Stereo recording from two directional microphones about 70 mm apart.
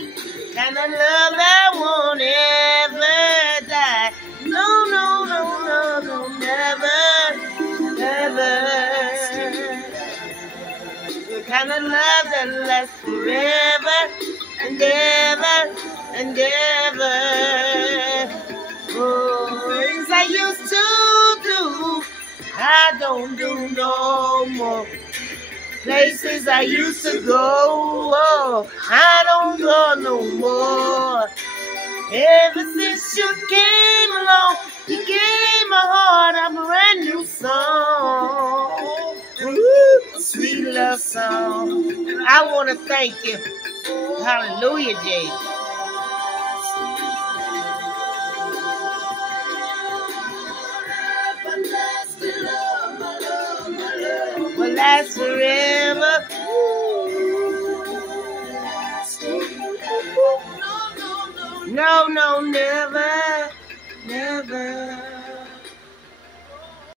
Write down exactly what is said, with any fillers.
And a love that won't ever die. No, no, no, no, no, never, never. The kind of love that lasts forever and ever and ever. Oh, things I used to do, I don't do no more. Places I used to go, oh, I don't go no more. Ever since you came along, you gave my heart a brand new song. Ooh, sweet love song. I want to thank you. Hallelujah, Jesus. Will last forever. No, no, never, never.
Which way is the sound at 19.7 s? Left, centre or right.
Centre.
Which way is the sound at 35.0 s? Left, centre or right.
Centre.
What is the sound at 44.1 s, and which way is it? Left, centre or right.
Music, centre.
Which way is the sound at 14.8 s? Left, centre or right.
Centre.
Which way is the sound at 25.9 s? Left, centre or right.
Centre.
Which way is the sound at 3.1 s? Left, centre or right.
Centre.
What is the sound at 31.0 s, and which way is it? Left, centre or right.
Female singing, left.